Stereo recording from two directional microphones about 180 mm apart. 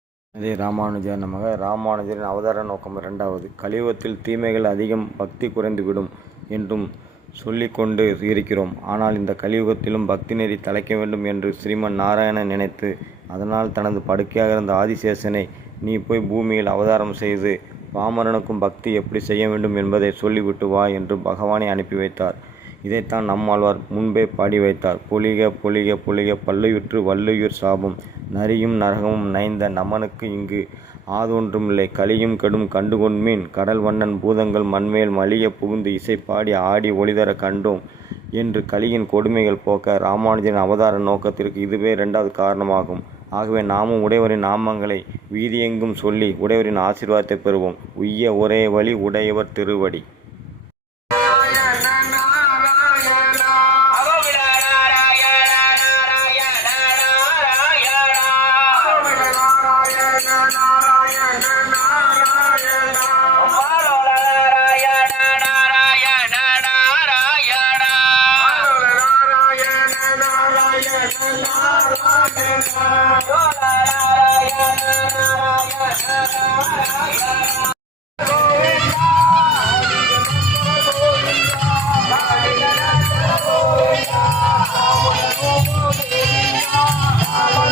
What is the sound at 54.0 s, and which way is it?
Music, 10° left (ahead or behind).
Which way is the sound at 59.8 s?
15° left (ahead or behind).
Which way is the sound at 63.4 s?
15° left (ahead or behind).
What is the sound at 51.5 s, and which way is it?
Music, 15° left (ahead or behind).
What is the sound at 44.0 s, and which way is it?
Speech, 15° right (ahead or behind).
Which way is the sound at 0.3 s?
10° right (ahead or behind).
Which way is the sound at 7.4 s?
15° right (ahead or behind).